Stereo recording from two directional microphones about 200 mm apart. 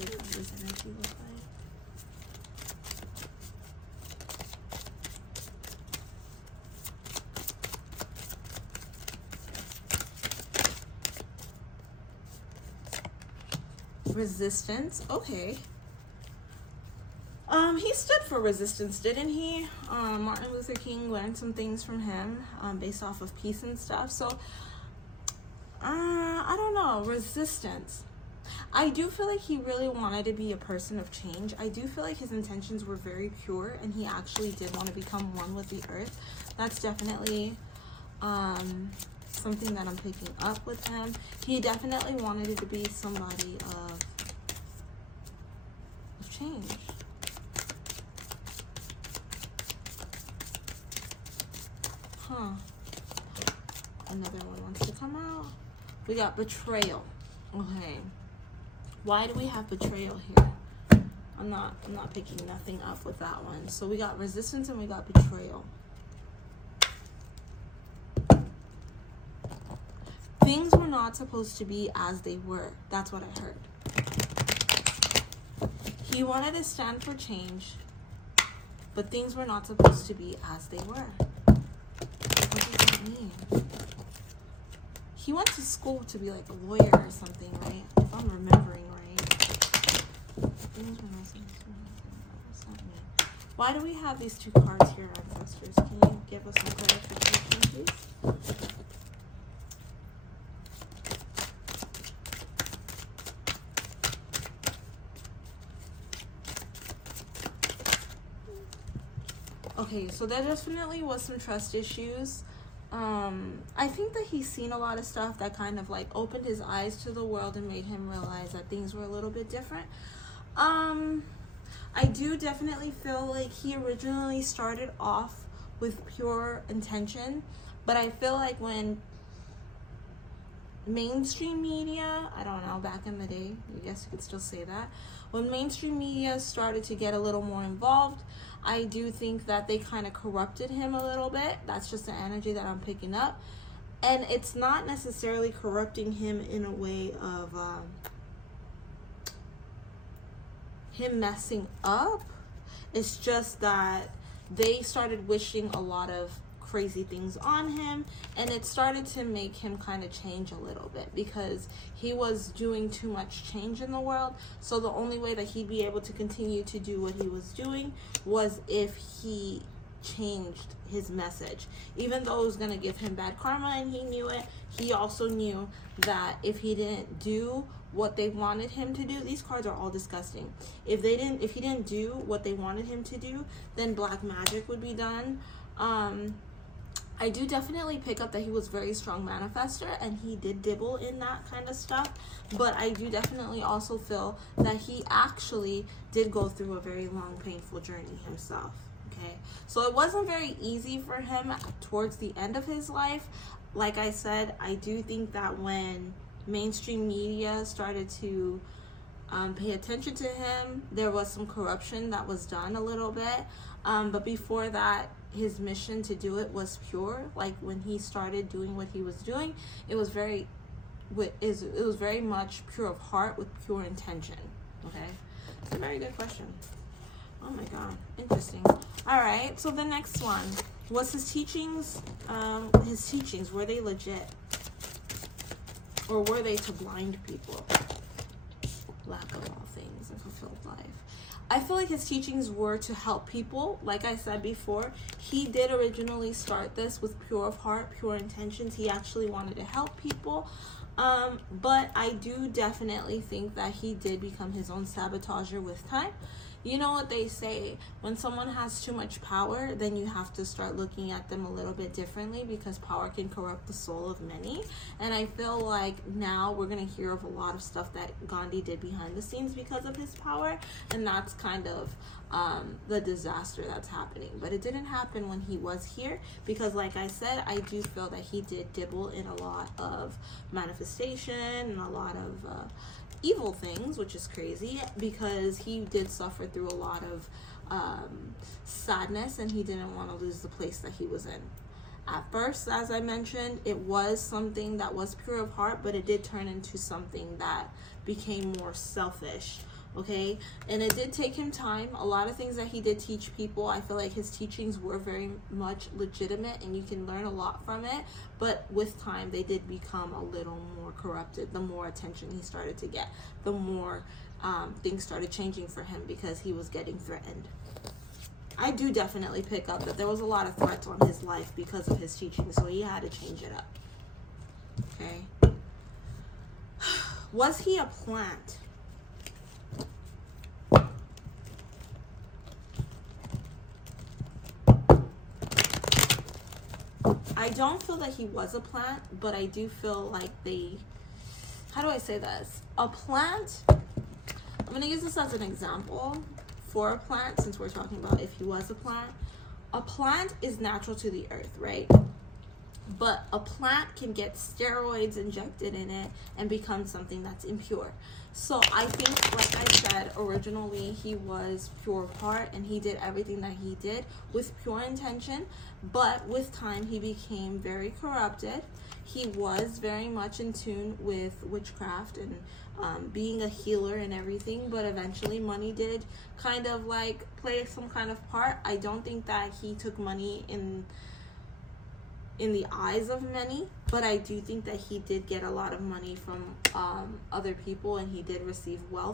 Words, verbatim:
Resistance, okay. Um, he stood for resistance, didn't he? Um, Martin Luther King, learned some things from him um, based off of peace and stuff. So, uh, I don't know, resistance. I do feel like he really wanted to be a person of change. I do feel like his intentions were very pure and he actually did want to become one with the earth. That's definitely um, something that I'm picking up with him. He definitely wanted to be somebody of, of change. Huh. Another one wants to come out. We got betrayal. Okay. Why do we have betrayal here? I'm not I'm not picking nothing up with that one. So we got resistance and we got betrayal. Things were not supposed to be as they were. That's what I heard. He wanted to stand for change, but things were not supposed to be as they were. What does that mean? He went to school to be like a lawyer or something, right? If I'm remembering right. Things were not supposed to be. What does that mean? Why do we have these two cards here, ancestors? Can you give us some clarification, please? Okay, so there definitely was some trust issues. Um, I think that he's seen a lot of stuff that kind of like opened his eyes to the world and made him realize that things were a little bit different. Um, I do definitely feel like he originally started off with pure intention, but I feel like when mainstream media, I don't know, back in the day, I guess you could still say that, when mainstream media started to get a little more involved, I do think that they kind of corrupted him a little bit. That's just the energy that I'm picking up. And it's not necessarily corrupting him in a way of um, him messing up. It's just that they started wishing a lot of crazy things on him, and it started to make him kind of change a little bit because he was doing too much change in the world. So the only way that he'd be able to continue to do what he was doing was if he changed his message. Even though it was going to give him bad karma and he knew it, he also knew that if he didn't do what they wanted him to do, these cards are all disgusting. If they didn't, if he didn't do what they wanted him to do, then black magic would be done. Um, I do definitely pick up that he was very strong manifester and he did dibble in that kind of stuff. But I do definitely also feel that he actually did go through a very long, painful journey himself. Okay, so it wasn't very easy for him towards the end of his life. Like I said, I do think that when mainstream media started to um, pay attention to him. There was some corruption that was done a little bit, um, but before that, his mission to do it was pure. Like when he started doing what he was doing, it was very, it was very much pure of heart with pure intention. Okay, it's a very good question. Oh my God, interesting. All right, so the next one was his teachings. Um, his teachings, were they legit, or were they to blind people? Lack of all things and fulfilled life. I feel like his teachings were to help people. Like I said before, he did originally start this with pure of heart, pure intentions. He actually wanted to help people. Um, but I do definitely think that he did become his own sabotager with time. You know what they say, when someone has too much power, then you have to start looking at them a little bit differently, because power can corrupt the soul of many. And I feel like now we're going to hear of a lot of stuff that Gandhi did behind the scenes because of his power. And that's kind of um, the disaster that's happening. But it didn't happen when he was here, because like I said, I do feel that he did dibble in a lot of manifestation and a lot of uh, evil things, which is crazy, because he did suffer through a lot of um, sadness, and he didn't want to lose the place that he was in. At first, as I mentioned, it was something that was pure of heart, but it did turn into something that became more selfish. Okay, and it did take him time. A lot of things that he did teach people, I feel like his teachings were very much legitimate, and you can learn a lot from it. But with time, they did become a little more corrupted. The more attention he started to get, the more um, things started changing for him, because he was getting threatened. I do definitely pick up that there was a lot of threats on his life because of his teaching, so he had to change it up. Okay. Was he a plant? I don't feel that he was a plant, but I do feel like they, how do I say this? A plant, I'm going to use this as an example for a plant, since we're talking about if he was a plant. A plant is natural to the earth, right? But a plant can get steroids injected in it and become something that's impure. So I think, like I said, originally he was pure of heart, and he did everything that he did with pure intention. But with time, he became very corrupted. He was very much in tune with witchcraft and um, being a healer and everything. But eventually money did kind of like play some kind of part. I don't think that he took money in in the eyes of many, but I do think that he did get a lot of money from um, other people, and he did receive wealth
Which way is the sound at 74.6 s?
35° left (ahead or behind).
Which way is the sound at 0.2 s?
5° left (ahead or behind).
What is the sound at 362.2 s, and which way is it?
A woman's voice, 20° left (ahead or behind).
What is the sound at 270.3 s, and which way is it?
A woman's voice, 25° left (ahead or behind).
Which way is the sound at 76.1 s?
25° left (ahead or behind).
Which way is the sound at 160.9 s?
20° left (ahead or behind).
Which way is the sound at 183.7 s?
20° left (ahead or behind).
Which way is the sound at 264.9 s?
20° left (ahead or behind).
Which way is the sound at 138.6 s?
25° left (ahead or behind).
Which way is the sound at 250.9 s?
25° left (ahead or behind).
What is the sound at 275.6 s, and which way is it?
A woman's voice, 20° left (ahead or behind).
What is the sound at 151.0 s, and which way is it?
A woman's voice, 20° left (ahead or behind).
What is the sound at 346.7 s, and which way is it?
A woman's voice, 20° left (ahead or behind).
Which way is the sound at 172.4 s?
25° left (ahead or behind).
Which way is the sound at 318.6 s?
25° left (ahead or behind).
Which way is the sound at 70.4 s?
20° left (ahead or behind).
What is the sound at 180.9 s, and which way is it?
Speech, 20° left (ahead or behind).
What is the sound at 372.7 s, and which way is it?
Speech, 20° left (ahead or behind).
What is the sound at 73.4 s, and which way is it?
Computer keyboard, 35° left (ahead or behind).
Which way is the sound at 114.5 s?
15° left (ahead or behind).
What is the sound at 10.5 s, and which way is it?
Typewriter, 40° left (ahead or behind).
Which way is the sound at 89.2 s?
35° left (ahead or behind).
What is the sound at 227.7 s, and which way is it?
Speech, 20° left (ahead or behind).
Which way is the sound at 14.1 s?
20° left (ahead or behind).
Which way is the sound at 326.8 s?
20° left (ahead or behind).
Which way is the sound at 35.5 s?
25° left (ahead or behind).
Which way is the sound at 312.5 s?
20° left (ahead or behind).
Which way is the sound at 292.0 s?
20° left (ahead or behind).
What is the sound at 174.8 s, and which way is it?
Speech, 25° left (ahead or behind).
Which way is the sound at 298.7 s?
20° left (ahead or behind).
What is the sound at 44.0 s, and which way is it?
Typewriter, 35° left (ahead or behind).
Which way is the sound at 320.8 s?
20° left (ahead or behind).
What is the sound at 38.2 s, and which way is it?
A woman's voice, 25° left (ahead or behind).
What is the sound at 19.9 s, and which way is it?
A woman's voice, 25° left (ahead or behind).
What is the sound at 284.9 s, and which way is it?
A woman's voice, 20° left (ahead or behind).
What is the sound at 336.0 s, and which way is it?
Tearing, 5° left (ahead or behind).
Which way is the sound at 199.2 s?
20° left (ahead or behind).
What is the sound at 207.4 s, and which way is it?
A woman's voice, 20° left (ahead or behind).